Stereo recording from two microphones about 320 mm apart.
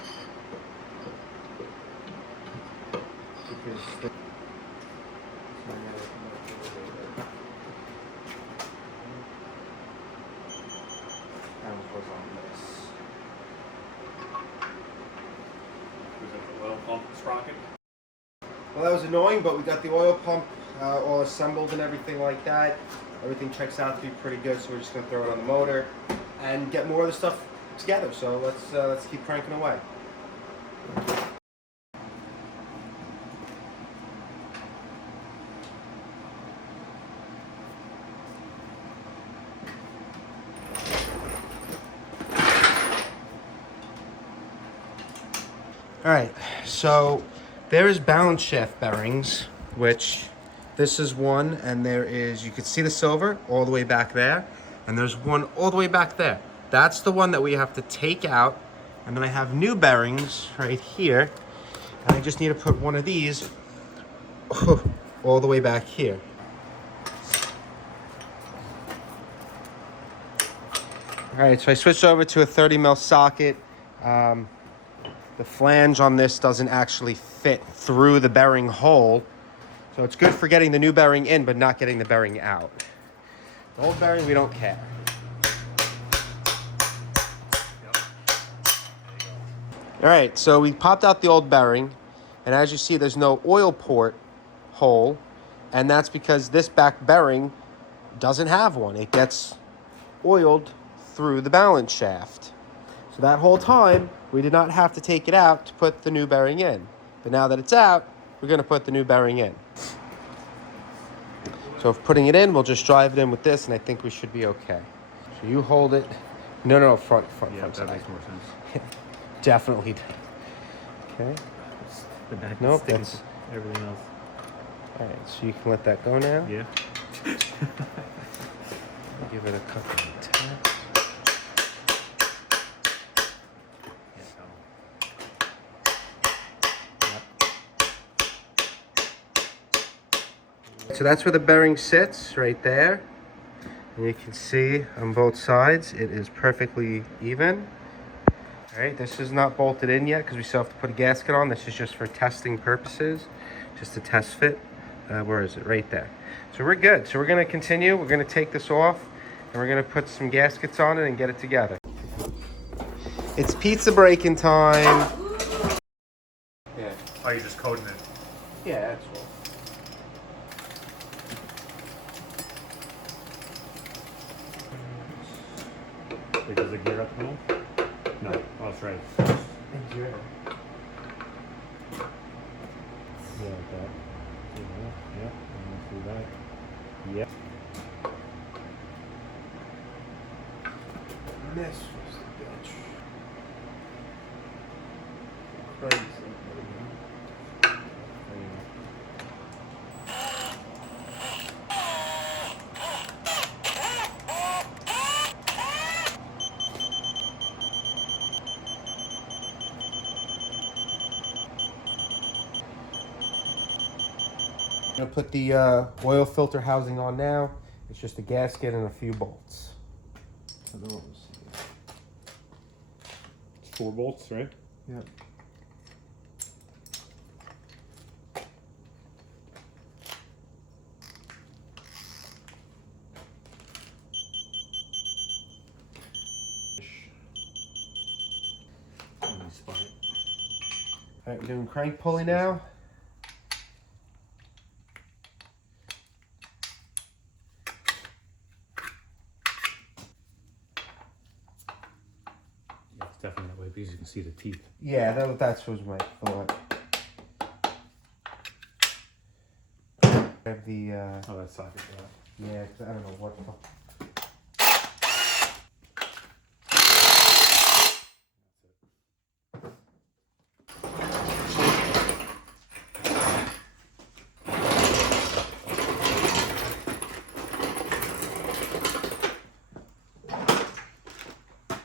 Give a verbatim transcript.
was on this. Was it the oil pump sprocket? Well, that was annoying, but we got the oil pump uh, all assembled and everything like that. Everything checks out to be pretty good, so we're just going to throw it on the motor and get more of the stuff together. So let's uh, let's keep cranking away. All right, so there is balance shaft bearings, which this is one, and there is, you can see the silver all the way back there, and there's one all the way back there. That's the one that we have to take out, and then I have new bearings right here, and I just need to put one of these all the way back here. All right, so I switched over to a thirty mil socket. Um, The flange on this doesn't actually fit through the bearing hole. So it's good for getting the new bearing in, but not getting the bearing out. The old bearing, we don't care. Yep. All right, so we popped out the old bearing, and as you see, there's no oil port hole, and that's because this back bearing doesn't have one. It gets oiled through the balance shaft. So that whole time, we did not have to take it out to put the new bearing in. But now that it's out, we're going to put the new bearing in. So if putting it in, we'll just drive it in with this, and I think we should be okay. So you hold it. No, no, front, front, yeah, front side. Yeah, that makes more sense. Definitely. Okay. The back nope, that's everything else. All right, so you can let that go now. Yeah. Give it a couple of taps. So that's where the bearing sits, right there. And you can see on both sides, it is perfectly even. All right, this is not bolted in yet because we still have to put a gasket on. This is just for testing purposes, just to test fit. Uh, where is it? Right there. So we're good. So we're gonna continue. We're gonna take this off and we're gonna put some gaskets on it and get it together. It's pizza breaking time. Yeah. Oh, you're just coating it? Yeah, that's cool. Wait, does it gear up at all? No. Oh, that's right. Gear up. Yeah, like that. Yeah, yeah. And let's do that. Yep. This was the bitch. Crazy. I'm gonna put the uh, oil filter housing on now. It's just a gasket and a few bolts. It's four bolts, right? Yep. All right, we're doing crank pulley now. Definitely that way because you can see the teeth. Yeah, that, that's what my thought. I have the. Uh, oh, that socket. Yeah, yeah, I don't know what.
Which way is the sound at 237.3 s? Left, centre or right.
Centre.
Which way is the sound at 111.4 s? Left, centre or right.
Centre.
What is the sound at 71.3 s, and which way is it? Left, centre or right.
A man's voice, left.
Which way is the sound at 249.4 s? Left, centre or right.
Centre.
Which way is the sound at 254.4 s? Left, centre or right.
Centre.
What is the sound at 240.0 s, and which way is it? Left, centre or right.
Smoke detector, centre.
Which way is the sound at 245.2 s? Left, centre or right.
Centre.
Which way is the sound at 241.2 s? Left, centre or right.
Centre.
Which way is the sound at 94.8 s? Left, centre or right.
Centre.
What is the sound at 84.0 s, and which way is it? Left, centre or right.
Speech, left.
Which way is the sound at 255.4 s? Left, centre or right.
Centre.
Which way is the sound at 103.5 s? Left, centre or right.
Left.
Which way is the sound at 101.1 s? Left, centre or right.
Centre.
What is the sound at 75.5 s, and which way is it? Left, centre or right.
A man's voice, left.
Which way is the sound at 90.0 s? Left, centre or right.
Left.